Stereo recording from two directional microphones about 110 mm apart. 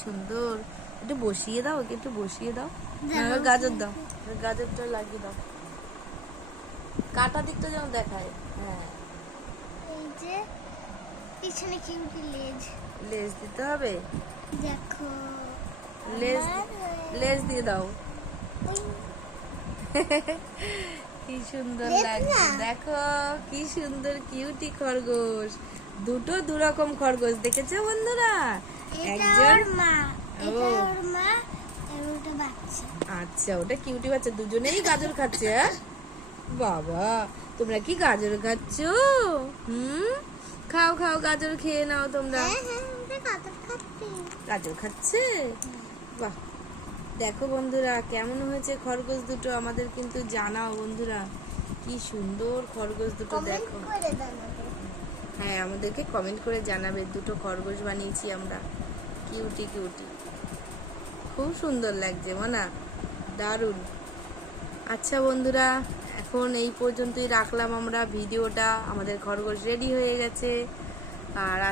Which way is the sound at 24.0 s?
10° right (ahead or behind).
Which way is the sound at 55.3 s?
30° left (ahead or behind).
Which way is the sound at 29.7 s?
90° left.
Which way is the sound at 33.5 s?
5° right (ahead or behind).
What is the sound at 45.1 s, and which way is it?
Speech, 30° left (ahead or behind).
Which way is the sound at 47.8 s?
25° left (ahead or behind).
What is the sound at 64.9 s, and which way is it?
Speech, 35° left (ahead or behind).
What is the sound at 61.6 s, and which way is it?
Speech, 30° left (ahead or behind).